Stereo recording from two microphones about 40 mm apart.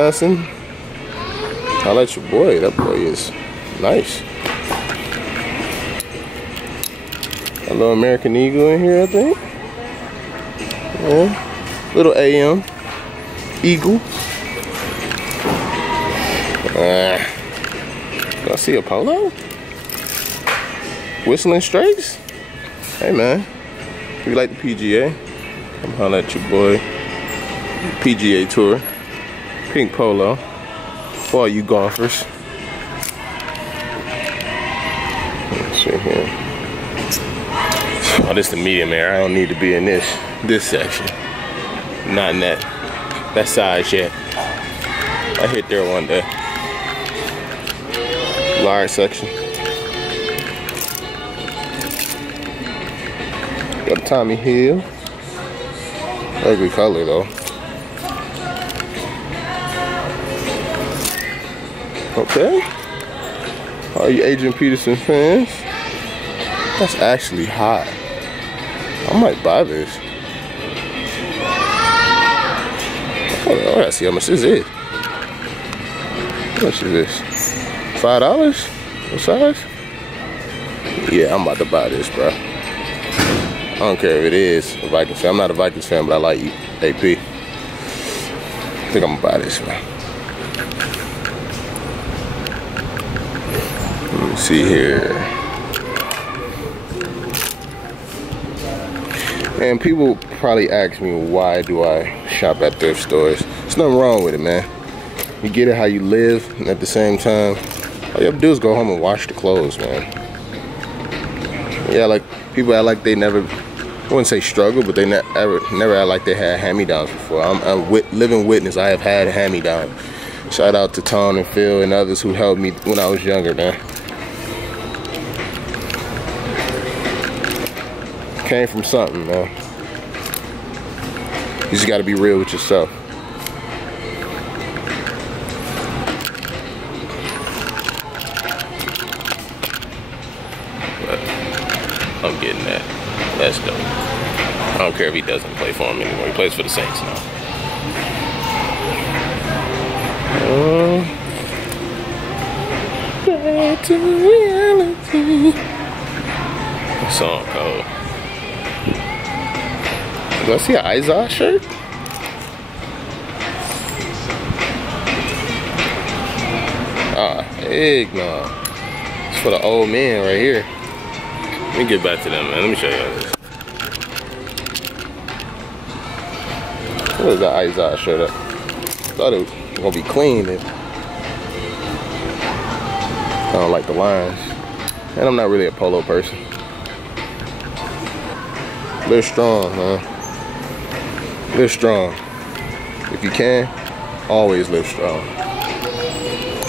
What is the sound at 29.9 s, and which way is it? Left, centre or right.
Speech, left.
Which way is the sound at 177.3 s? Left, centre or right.
Right.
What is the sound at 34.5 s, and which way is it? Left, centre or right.
Music, centre.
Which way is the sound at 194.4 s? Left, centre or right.
Centre.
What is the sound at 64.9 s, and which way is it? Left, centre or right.
Speech, centre.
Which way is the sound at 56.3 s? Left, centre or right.
Centre.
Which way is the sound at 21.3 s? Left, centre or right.
Left.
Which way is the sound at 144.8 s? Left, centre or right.
Right.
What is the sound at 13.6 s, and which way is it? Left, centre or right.
Speech, centre.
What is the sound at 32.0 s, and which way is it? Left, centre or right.
Speech, centre.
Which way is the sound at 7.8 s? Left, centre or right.
Right.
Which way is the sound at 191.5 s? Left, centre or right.
Centre.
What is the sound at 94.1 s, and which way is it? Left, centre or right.
Speech, centre.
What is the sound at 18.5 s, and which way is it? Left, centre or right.
Speech, left.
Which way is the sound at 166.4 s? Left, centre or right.
Centre.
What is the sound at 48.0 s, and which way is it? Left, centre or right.
Music, centre.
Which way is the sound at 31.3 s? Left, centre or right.
Left.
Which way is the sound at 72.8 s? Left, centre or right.
Centre.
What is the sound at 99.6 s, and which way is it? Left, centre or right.
Speech, centre.